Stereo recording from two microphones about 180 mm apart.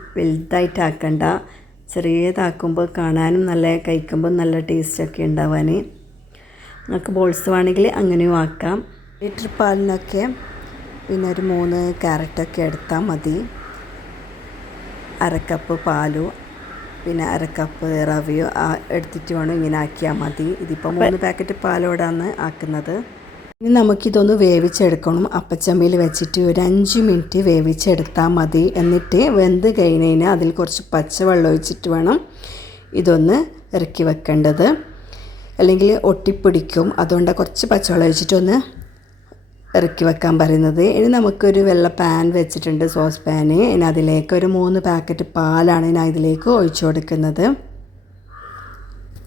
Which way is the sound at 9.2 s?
15° left (ahead or behind).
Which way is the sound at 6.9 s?
10° left (ahead or behind).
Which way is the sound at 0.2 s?
15° left (ahead or behind).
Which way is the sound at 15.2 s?
10° left (ahead or behind).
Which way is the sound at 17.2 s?
15° left (ahead or behind).